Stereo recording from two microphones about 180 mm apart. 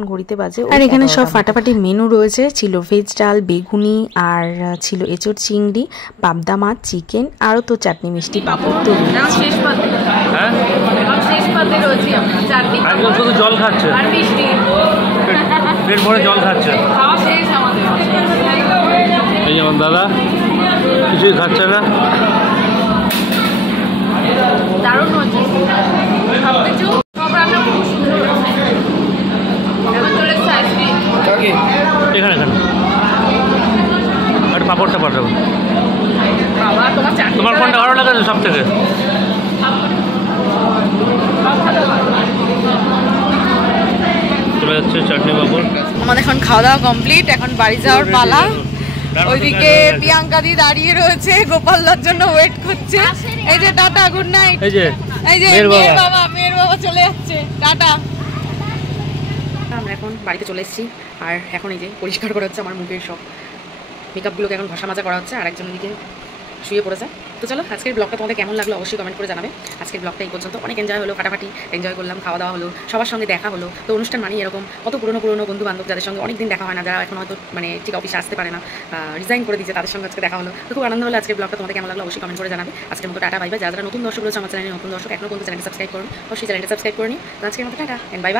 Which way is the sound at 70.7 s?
5° left (ahead or behind).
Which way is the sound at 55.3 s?
30° left (ahead or behind).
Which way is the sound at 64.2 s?
5° left (ahead or behind).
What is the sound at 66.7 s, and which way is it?
Speech, 5° left (ahead or behind).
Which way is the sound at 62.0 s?
Centre (ahead or behind).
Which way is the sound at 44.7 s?
Centre (ahead or behind).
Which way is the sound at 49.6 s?
10° left (ahead or behind).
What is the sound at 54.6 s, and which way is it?
Speech, centre (ahead or behind).